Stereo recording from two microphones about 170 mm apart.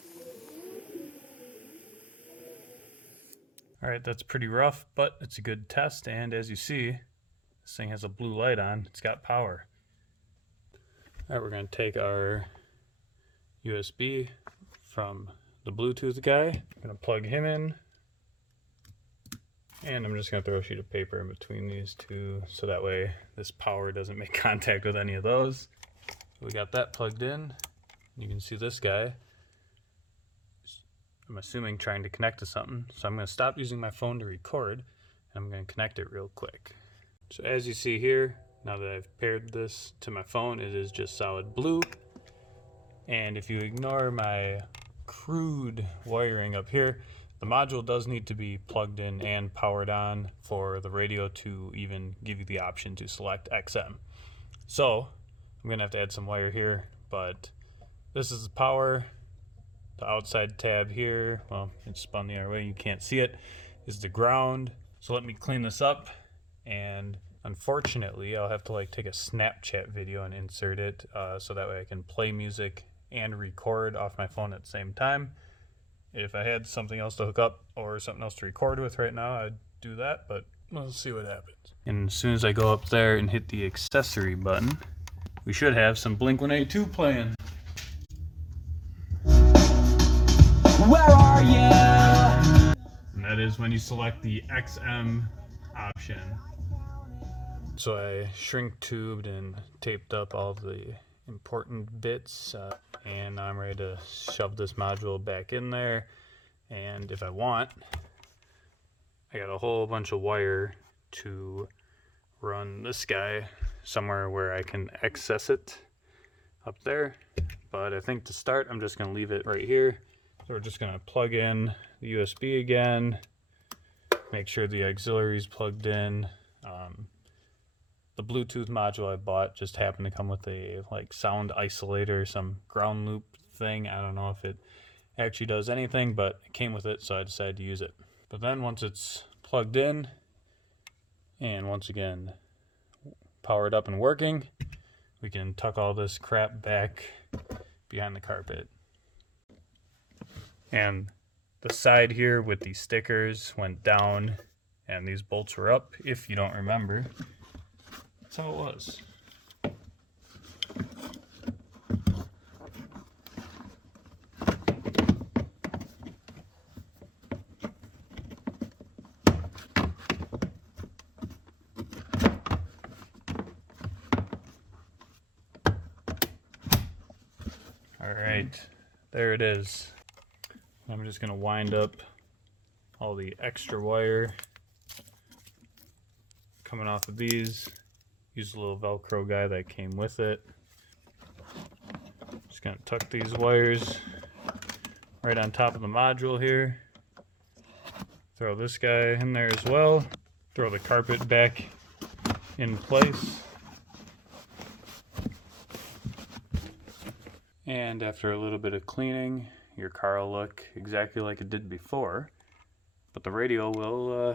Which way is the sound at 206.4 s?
15° right (ahead or behind).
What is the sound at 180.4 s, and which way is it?
Speech, 50° right (ahead or behind).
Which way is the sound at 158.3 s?
45° right (ahead or behind).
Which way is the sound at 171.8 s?
20° right (ahead or behind).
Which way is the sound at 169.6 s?
25° right (ahead or behind).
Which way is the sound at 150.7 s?
75° right (ahead or behind).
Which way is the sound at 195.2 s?
45° right (ahead or behind).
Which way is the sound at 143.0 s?
20° right (ahead or behind).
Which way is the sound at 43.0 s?
40° right (ahead or behind).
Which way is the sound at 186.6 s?
45° right (ahead or behind).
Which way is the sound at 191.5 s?
30° right (ahead or behind).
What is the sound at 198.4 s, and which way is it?
Speech, 50° right (ahead or behind).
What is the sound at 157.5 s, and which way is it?
Zipper, 15° right (ahead or behind).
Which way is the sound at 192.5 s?
45° right (ahead or behind).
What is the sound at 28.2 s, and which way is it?
Speech, 35° right (ahead or behind).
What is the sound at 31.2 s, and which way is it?
Speech, 20° right (ahead or behind).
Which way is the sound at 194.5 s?
30° right (ahead or behind).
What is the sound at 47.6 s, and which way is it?
Speech, 35° right (ahead or behind).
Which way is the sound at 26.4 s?
25° right (ahead or behind).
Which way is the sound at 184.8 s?
30° right (ahead or behind).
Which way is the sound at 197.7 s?
35° right (ahead or behind).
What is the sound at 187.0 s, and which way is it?
Speech, 45° right (ahead or behind).